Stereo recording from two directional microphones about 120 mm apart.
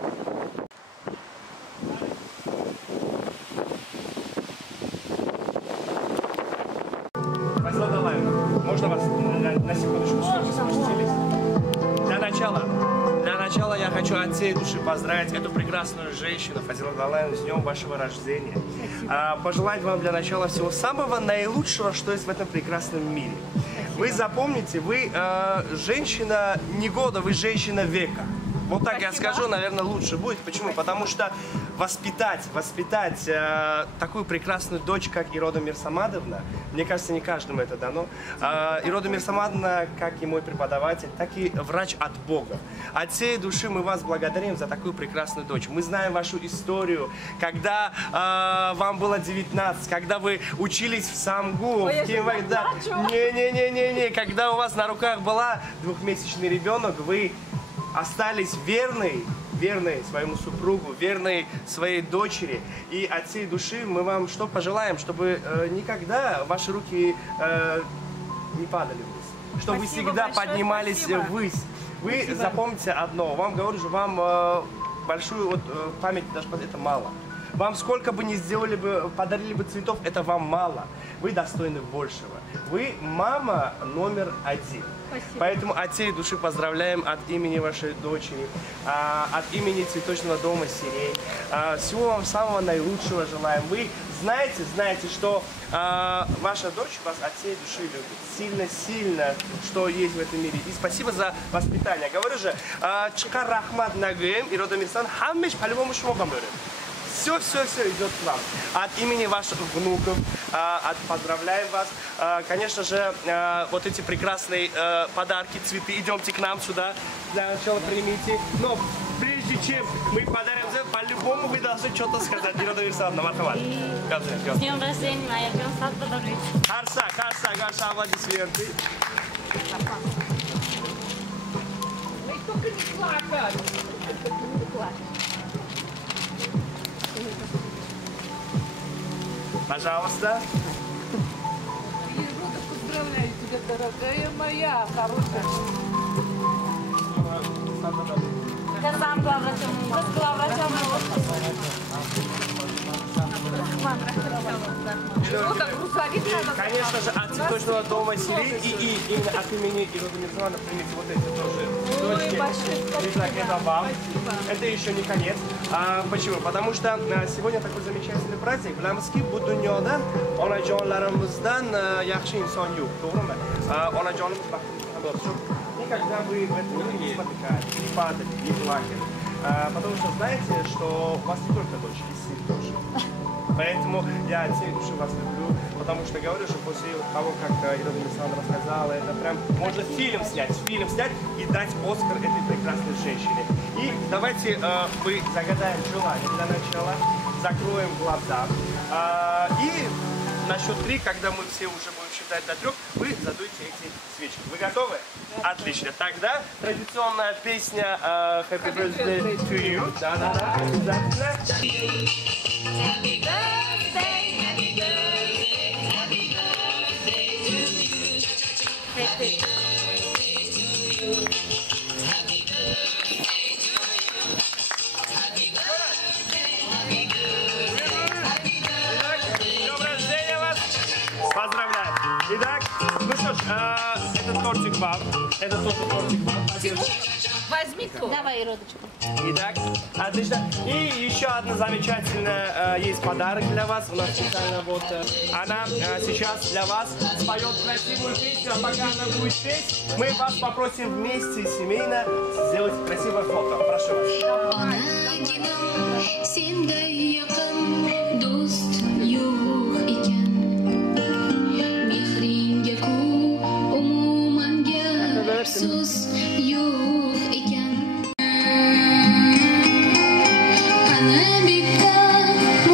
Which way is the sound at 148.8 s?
20° left (ahead or behind).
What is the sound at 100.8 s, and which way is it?
Speech, 5° right (ahead or behind).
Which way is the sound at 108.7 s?
5° right (ahead or behind).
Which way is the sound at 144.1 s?
30° left (ahead or behind).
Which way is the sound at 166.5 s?
5° right (ahead or behind).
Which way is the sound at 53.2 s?
5° right (ahead or behind).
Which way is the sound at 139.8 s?
20° right (ahead or behind).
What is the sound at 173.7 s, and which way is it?
Speech, 5° right (ahead or behind).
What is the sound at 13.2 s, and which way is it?
Music, 10° right (ahead or behind).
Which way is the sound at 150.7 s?
Centre (ahead or behind).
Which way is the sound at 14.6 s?
5° right (ahead or behind).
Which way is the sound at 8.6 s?
5° right (ahead or behind).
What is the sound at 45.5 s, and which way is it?
Speech, 5° right (ahead or behind).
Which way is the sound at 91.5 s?
5° right (ahead or behind).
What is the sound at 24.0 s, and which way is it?
Speech, 5° right (ahead or behind).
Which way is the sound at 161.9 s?
5° right (ahead or behind).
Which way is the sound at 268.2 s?
40° left (ahead or behind).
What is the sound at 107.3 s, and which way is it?
Speech, 10° right (ahead or behind).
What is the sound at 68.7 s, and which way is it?
A man's voice, 10° right (ahead or behind).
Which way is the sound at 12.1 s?
5° right (ahead or behind).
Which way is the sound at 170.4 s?
Centre (ahead or behind).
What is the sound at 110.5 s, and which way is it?
Speech, 5° right (ahead or behind).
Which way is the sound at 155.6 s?
5° left (ahead or behind).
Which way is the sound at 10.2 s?
20° left (ahead or behind).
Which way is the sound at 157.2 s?
25° right (ahead or behind).